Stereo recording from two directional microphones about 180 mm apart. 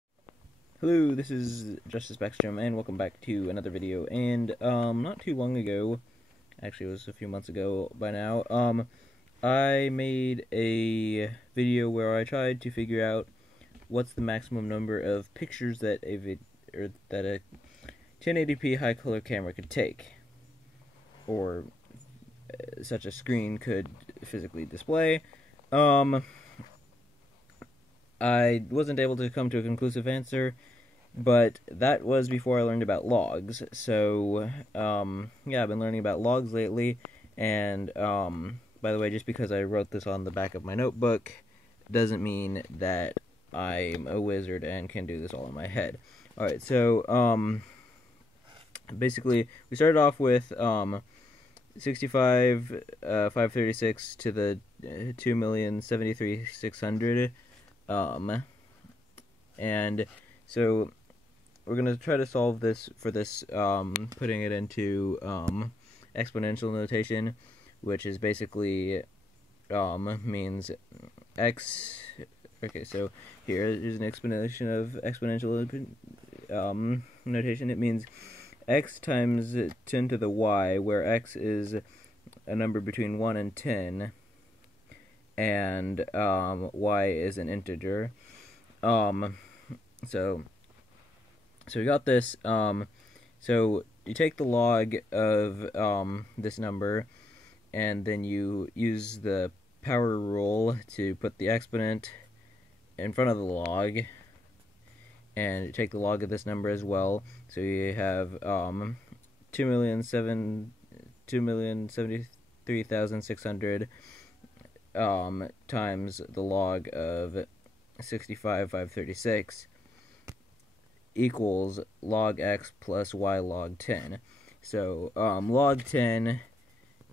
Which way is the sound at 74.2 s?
50° left (ahead or behind).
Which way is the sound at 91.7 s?
5° left (ahead or behind).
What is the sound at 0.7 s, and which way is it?
Speech, 10° left (ahead or behind).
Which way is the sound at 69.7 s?
15° left (ahead or behind).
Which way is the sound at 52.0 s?
15° left (ahead or behind).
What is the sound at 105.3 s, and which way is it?
Speech, 10° left (ahead or behind).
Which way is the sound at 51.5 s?
5° left (ahead or behind).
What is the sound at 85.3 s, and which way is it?
Speech, 10° left (ahead or behind).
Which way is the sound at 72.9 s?
15° left (ahead or behind).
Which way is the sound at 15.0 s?
5° left (ahead or behind).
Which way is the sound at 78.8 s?
10° left (ahead or behind).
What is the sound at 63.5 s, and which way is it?
Speech, 10° left (ahead or behind).